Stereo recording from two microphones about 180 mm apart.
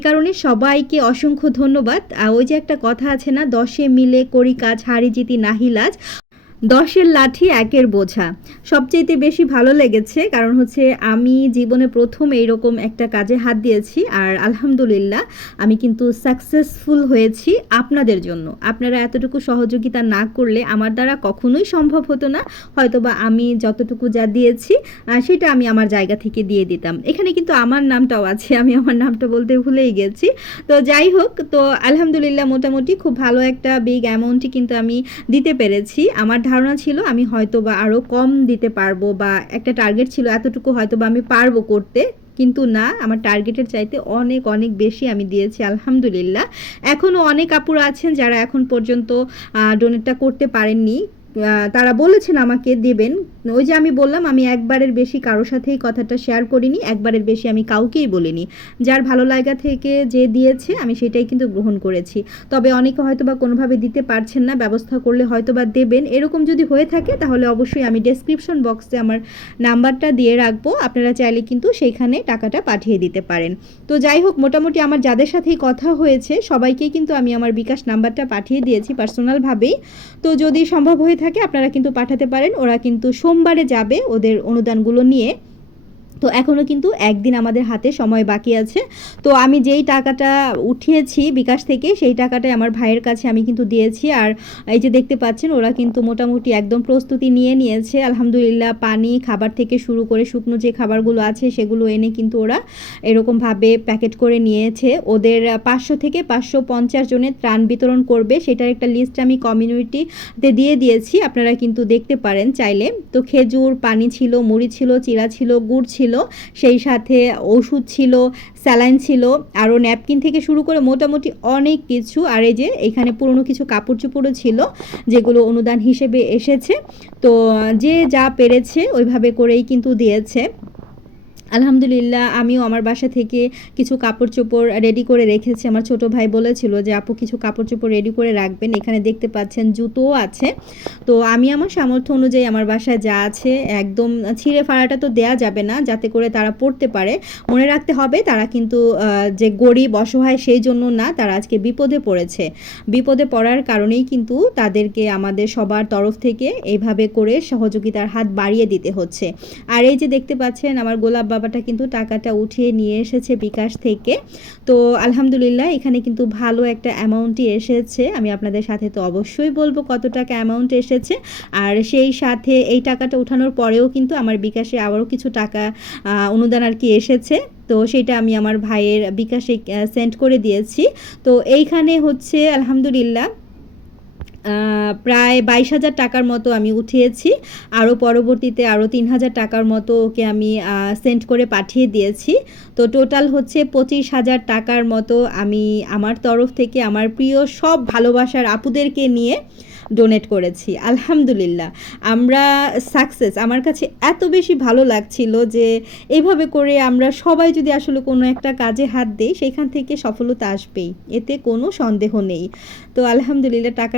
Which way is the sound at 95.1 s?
45° left (ahead or behind).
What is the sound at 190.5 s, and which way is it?
A woman's voice, 40° left (ahead or behind).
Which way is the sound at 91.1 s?
90° left.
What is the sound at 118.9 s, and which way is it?
A woman's voice, 40° left (ahead or behind).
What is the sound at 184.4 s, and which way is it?
Speech, 45° left (ahead or behind).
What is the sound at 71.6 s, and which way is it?
Speech, 40° left (ahead or behind).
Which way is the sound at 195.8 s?
40° left (ahead or behind).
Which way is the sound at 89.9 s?
40° left (ahead or behind).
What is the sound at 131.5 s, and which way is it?
A woman's voice, 40° left (ahead or behind).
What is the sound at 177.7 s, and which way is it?
Speech, 40° left (ahead or behind).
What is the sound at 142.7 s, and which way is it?
Speech, 45° left (ahead or behind).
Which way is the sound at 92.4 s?
40° left (ahead or behind).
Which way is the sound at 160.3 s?
40° left (ahead or behind).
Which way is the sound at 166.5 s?
40° left (ahead or behind).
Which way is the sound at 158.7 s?
90° left.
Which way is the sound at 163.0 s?
40° left (ahead or behind).